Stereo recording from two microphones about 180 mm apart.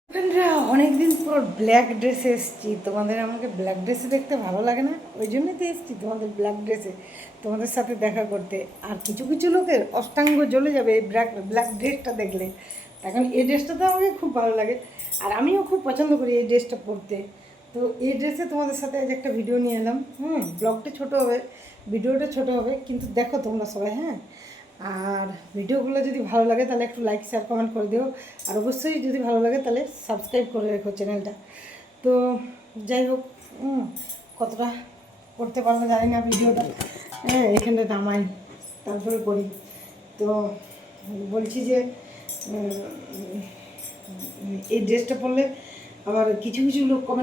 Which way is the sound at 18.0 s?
15° right (ahead or behind).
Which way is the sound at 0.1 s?
10° right (ahead or behind).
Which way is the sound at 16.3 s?
30° right (ahead or behind).